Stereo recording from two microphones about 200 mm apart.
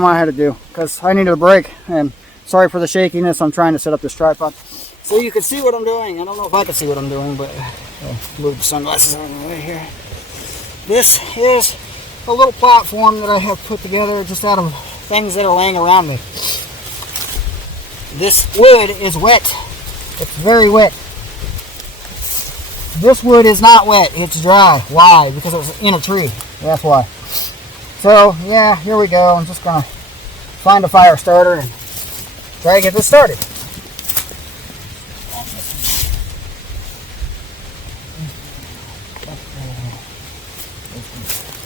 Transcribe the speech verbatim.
I had to do because I needed a break, and sorry for the shakiness. I'm trying to set up this tripod so you can see what I'm doing. I don't know if I can see what I'm doing, but I'll move the sunglasses out of the way here. This is a little platform that I have put together just out of things that are laying around me. This wood is wet. It's very wet. This wood is not wet. It's dry. Why? Because it was in a tree. That's why. So, yeah, here we go. I'm just going to find a fire starter and try to get this started.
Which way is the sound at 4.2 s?
15° left (ahead or behind).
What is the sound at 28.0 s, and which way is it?
Speech, 20° left (ahead or behind).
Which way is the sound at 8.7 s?
30° left (ahead or behind).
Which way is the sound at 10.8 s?
30° left (ahead or behind).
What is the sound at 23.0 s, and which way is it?
Speech, 20° left (ahead or behind).